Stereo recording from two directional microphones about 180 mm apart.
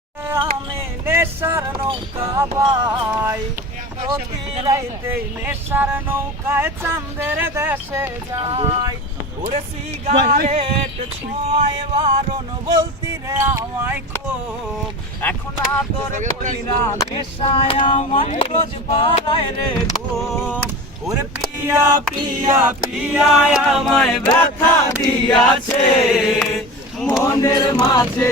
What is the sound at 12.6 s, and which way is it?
Speech, 20° right (ahead or behind).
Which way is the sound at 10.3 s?
45° right (ahead or behind).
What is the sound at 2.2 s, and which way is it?
Speech, 15° right (ahead or behind).